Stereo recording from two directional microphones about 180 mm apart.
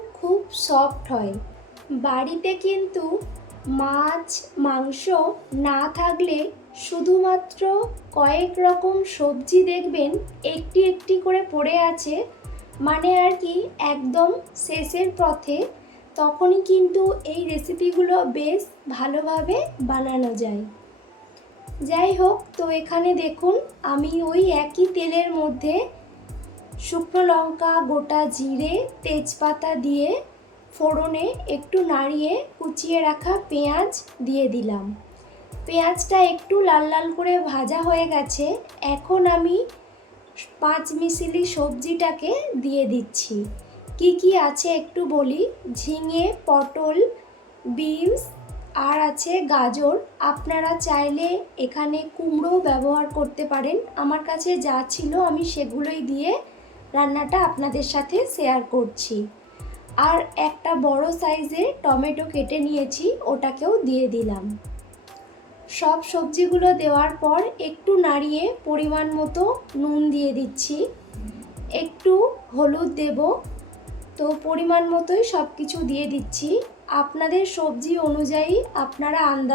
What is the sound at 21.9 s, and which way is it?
A woman's voice, 35° left (ahead or behind).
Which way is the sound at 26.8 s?
35° left (ahead or behind).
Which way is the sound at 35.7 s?
30° left (ahead or behind).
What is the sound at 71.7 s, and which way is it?
A woman's voice, 35° left (ahead or behind).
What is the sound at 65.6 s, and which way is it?
A woman's voice, 30° left (ahead or behind).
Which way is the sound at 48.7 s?
35° left (ahead or behind).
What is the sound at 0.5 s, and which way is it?
A woman's voice, 35° left (ahead or behind).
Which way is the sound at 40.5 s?
35° left (ahead or behind).